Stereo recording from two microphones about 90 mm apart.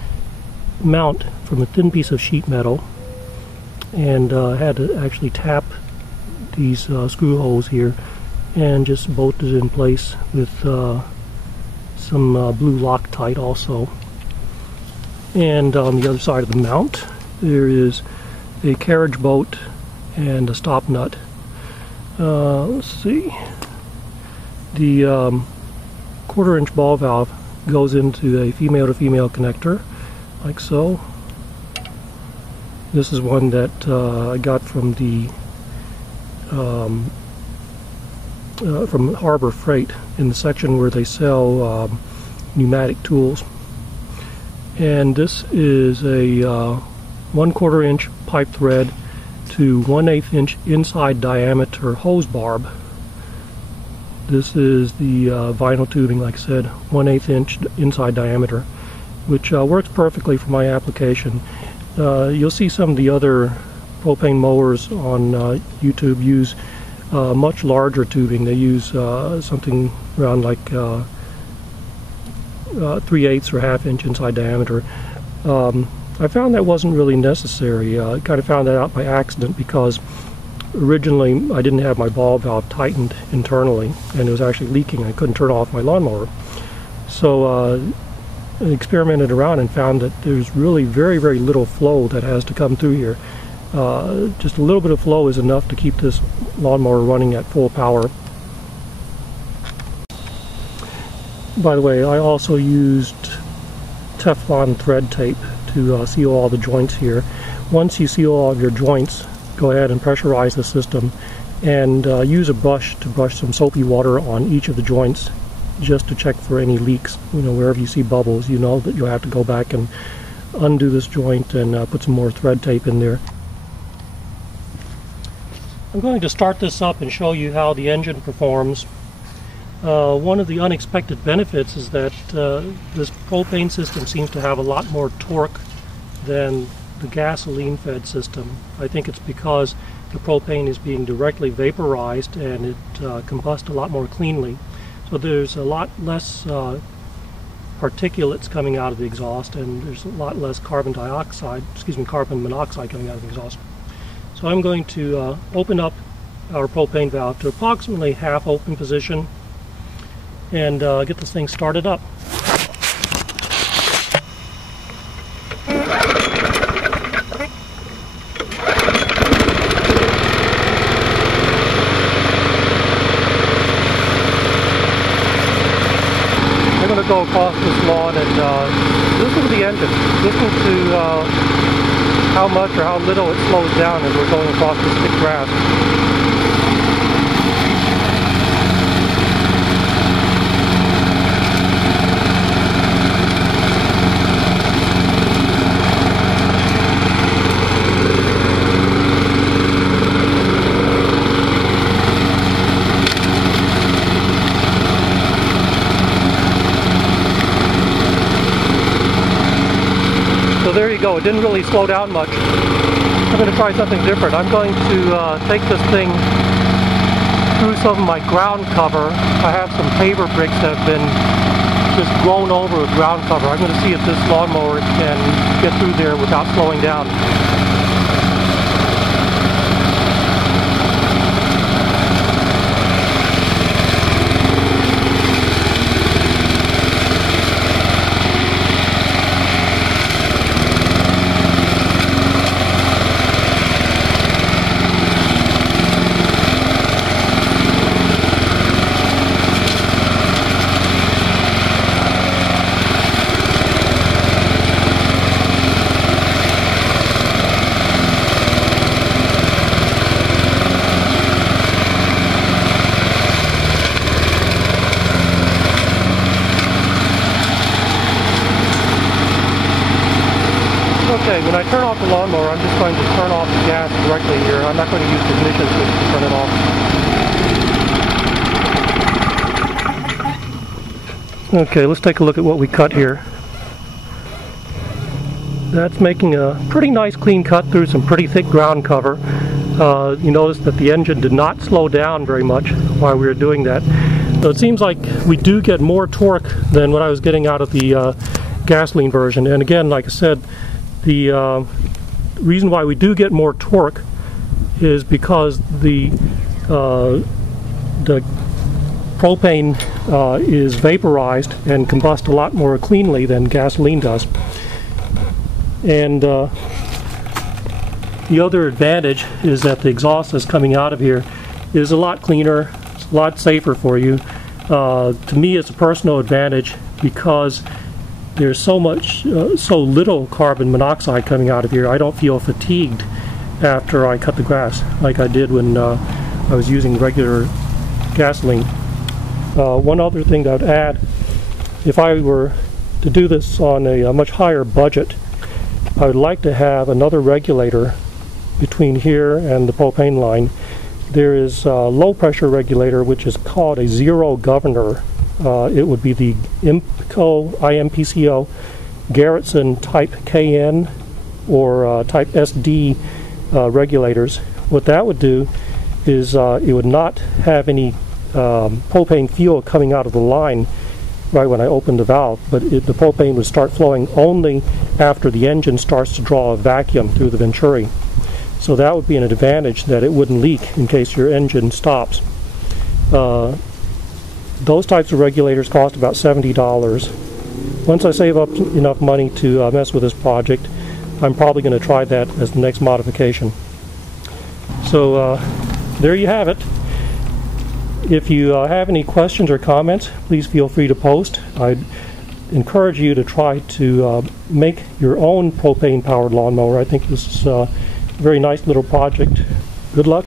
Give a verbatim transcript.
mount from a thin piece of sheet metal, and uh, had to actually tap these uh, screw holes here and just bolted in place with uh, some uh, blue Loctite also. And on the other side of the mount there is a carriage bolt and a stop nut. Uh, let's see, the um, quarter inch ball valve goes into a female to female connector like so. This is one that uh, I got from the um, uh, from Harbor Freight in the section where they sell um, pneumatic tools. And this is a uh, one quarter inch pipe thread to one eighth inch inside diameter hose barb. This is the uh, vinyl tubing, like I said, one eighth inch inside diameter, which uh, works perfectly for my application. Uh, you'll see some of the other propane mowers on uh, YouTube use uh, much larger tubing. They use uh, something around like uh, uh, three eighths or half inch inside diameter. Um, I found that wasn't really necessary. Uh, I kind of found that out by accident because originally I didn't have my ball valve tightened internally and it was actually leaking. I couldn't turn off my lawnmower. So uh, I experimented around and found that there's really very very little flow that has to come through here. Uh, just a little bit of flow is enough to keep this lawnmower running at full power. By the way, I also used Teflon thread tape to uh, seal all the joints here. Once you seal all of your joints, go ahead and pressurize the system and uh, use a brush to brush some soapy water on each of the joints just to check for any leaks. You know, wherever you see bubbles, you know that you'll have to go back and undo this joint and uh, put some more thread tape in there. I'm going to start this up and show you how the engine performs. Uh, one of the unexpected benefits is that uh, this propane system seems to have a lot more torque than the gasoline fed system. I think it's because the propane is being directly vaporized and it uh, combusts a lot more cleanly. So there's a lot less uh, particulates coming out of the exhaust, and there's a lot less carbon dioxide, excuse me, carbon monoxide coming out of the exhaust. So I'm going to uh, open up our propane valve to approximately half open position and uh, get this thing started up. I'm going to go across this lawn and uh, listen to the engine. Listen to uh, how much or how little it slows down as we're going across this thick grass. So there you go, it didn't really slow down much. I'm going to try something different. I'm going to uh, take this thing through some of my ground cover. I have some paver bricks that have been just blown over with ground cover. I'm going to see if this lawnmower can get through there without slowing down. Okay, when I turn off the lawnmower, I'm just going to turn off the gas directly here. I'm not going to use the ignition switch to turn it off. Okay, let's take a look at what we cut here. That's making a pretty nice clean cut through some pretty thick ground cover. Uh, you notice that the engine did not slow down very much while we were doing that. So it seems like we do get more torque than what I was getting out of the uh, gasoline version. And again, like I said, the uh, reason why we do get more torque is because the uh, the propane uh, is vaporized and combusts a lot more cleanly than gasoline does. And uh, the other advantage is that the exhaust that's coming out of here is a lot cleaner, it's a lot safer for you. Uh, to me, it's a personal advantage because there's so much, uh, so little carbon monoxide coming out of here. I don't feel fatigued after I cut the grass like I did when uh, I was using regular gasoline. Uh, one other thing that I'd add, if I were to do this on a, a much higher budget, I would like to have another regulator between here and the propane line. There is a low pressure regulator which is called a zero governor. Uh, it would be the IMPCO, I M P C O Garretson type K N or uh, type S D uh, regulators. What that would do is uh, it would not have any um, propane fuel coming out of the line right when I open the valve, but it, the propane would start flowing only after the engine starts to draw a vacuum through the venturi. So that would be an advantage, that it wouldn't leak in case your engine stops. Uh, Those types of regulators cost about seventy dollars. Once I save up enough money to uh, mess with this project, I'm probably going to try that as the next modification. So uh, there you have it. If you uh, have any questions or comments, please feel free to post. I'd encourage you to try to uh, make your own propane-powered lawnmower. I think this is a very nice little project. Good luck.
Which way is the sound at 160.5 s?
20° left (ahead or behind).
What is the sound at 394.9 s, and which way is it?
Speech, 20° left (ahead or behind).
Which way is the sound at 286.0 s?
20° left (ahead or behind).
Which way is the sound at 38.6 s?
15° left (ahead or behind).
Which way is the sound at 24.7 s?
15° left (ahead or behind).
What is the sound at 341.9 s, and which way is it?
Speech, 20° left (ahead or behind).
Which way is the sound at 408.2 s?
25° left (ahead or behind).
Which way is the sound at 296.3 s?
10° left (ahead or behind).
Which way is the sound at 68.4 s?
20° left (ahead or behind).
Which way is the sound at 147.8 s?
10° left (ahead or behind).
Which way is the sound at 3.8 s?
30° left (ahead or behind).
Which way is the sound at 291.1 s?
Centre (ahead or behind).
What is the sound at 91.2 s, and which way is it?
Speech, 20° left (ahead or behind).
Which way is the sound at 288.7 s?
5° left (ahead or behind).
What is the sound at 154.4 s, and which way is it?
Speech, 10° left (ahead or behind).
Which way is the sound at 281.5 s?
15° left (ahead or behind).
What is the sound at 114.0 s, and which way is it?
Speech, 20° left (ahead or behind).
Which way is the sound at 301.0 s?
30° left (ahead or behind).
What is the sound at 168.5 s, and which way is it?
Lawn mower, centre (ahead or behind).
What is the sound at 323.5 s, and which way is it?
Speech, 20° left (ahead or behind).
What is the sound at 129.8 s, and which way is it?
Speech, 10° left (ahead or behind).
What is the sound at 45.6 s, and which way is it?
Speech, 10° left (ahead or behind).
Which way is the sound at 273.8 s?
5° right (ahead or behind).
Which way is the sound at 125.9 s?
10° left (ahead or behind).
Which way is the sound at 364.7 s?
25° left (ahead or behind).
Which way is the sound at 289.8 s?
10° right (ahead or behind).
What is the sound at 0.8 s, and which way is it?
Speech, 25° left (ahead or behind).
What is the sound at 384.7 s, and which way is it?
Speech, 20° left (ahead or behind).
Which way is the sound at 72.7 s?
20° left (ahead or behind).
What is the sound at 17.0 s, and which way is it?
Speech, 20° left (ahead or behind).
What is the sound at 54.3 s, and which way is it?
Speech, 15° left (ahead or behind).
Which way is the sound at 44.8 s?
10° left (ahead or behind).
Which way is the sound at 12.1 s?
25° left (ahead or behind).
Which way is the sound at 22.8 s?
20° left (ahead or behind).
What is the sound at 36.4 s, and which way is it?
Speech, 15° left (ahead or behind).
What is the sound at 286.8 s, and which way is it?
Speech, 25° left (ahead or behind).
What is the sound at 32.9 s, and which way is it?
Speech, 20° left (ahead or behind).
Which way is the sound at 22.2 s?
15° left (ahead or behind).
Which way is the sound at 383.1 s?
25° left (ahead or behind).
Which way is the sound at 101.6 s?
30° left (ahead or behind).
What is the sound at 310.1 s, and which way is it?
Speech, 30° left (ahead or behind).